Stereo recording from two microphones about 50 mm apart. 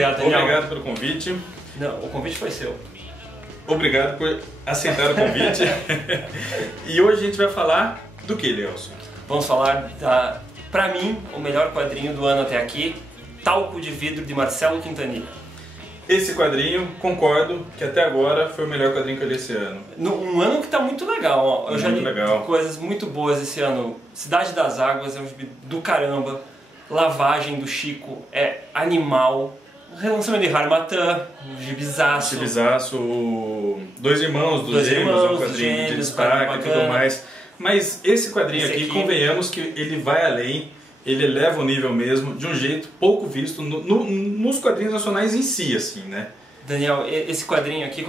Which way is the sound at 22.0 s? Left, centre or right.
Centre.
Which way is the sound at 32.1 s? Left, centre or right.
Centre.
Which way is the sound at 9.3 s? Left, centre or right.
Centre.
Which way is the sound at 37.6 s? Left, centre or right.
Centre.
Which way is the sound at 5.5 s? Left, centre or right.
Centre.